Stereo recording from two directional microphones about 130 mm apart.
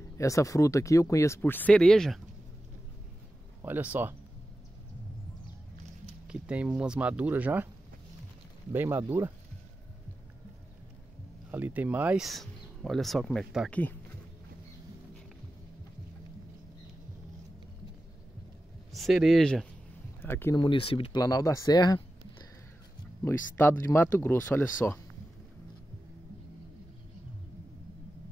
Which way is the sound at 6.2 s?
10° right (ahead or behind).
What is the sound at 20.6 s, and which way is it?
Speech, 40° left (ahead or behind).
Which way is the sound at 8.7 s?
15° right (ahead or behind).